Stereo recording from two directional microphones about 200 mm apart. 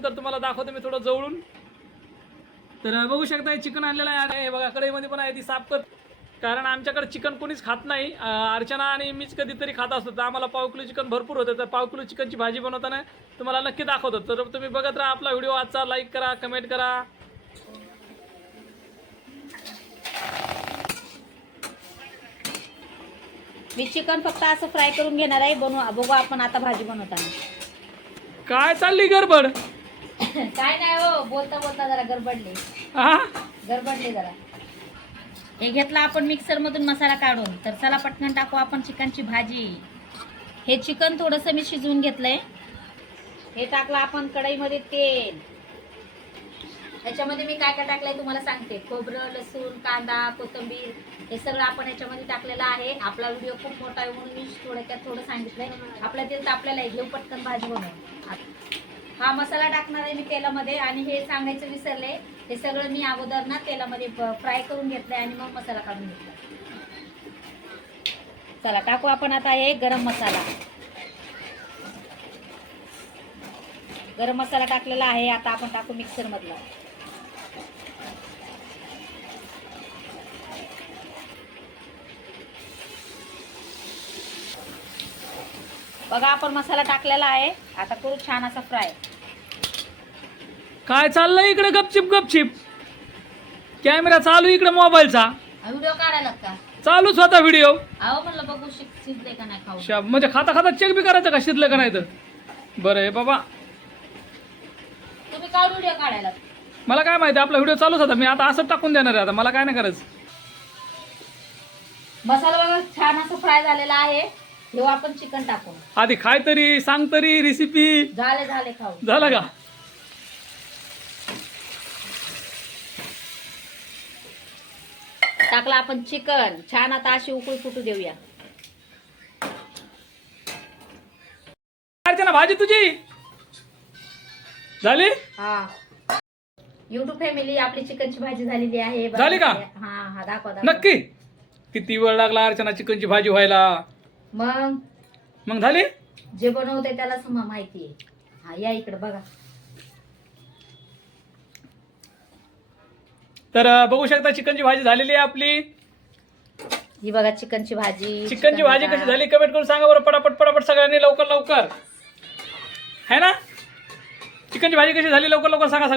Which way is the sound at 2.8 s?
15° right (ahead or behind).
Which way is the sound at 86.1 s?
25° left (ahead or behind).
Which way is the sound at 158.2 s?
5° left (ahead or behind).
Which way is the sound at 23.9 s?
30° left (ahead or behind).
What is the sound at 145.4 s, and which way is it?
A man's voice, centre (ahead or behind).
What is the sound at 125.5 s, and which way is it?
A woman's voice, 25° left (ahead or behind).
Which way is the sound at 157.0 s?
15° left (ahead or behind).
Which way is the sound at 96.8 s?
Centre (ahead or behind).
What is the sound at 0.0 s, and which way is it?
A woman's voice, 5° left (ahead or behind).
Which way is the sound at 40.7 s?
50° left (ahead or behind).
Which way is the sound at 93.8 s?
Centre (ahead or behind).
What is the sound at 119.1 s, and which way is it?
A woman's voice, 5° left (ahead or behind).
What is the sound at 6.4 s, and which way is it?
A woman's voice, centre (ahead or behind).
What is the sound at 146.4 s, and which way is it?
A woman's voice, 15° left (ahead or behind).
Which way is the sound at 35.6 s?
60° left (ahead or behind).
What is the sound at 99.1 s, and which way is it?
Speech, 20° left (ahead or behind).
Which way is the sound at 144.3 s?
15° left (ahead or behind).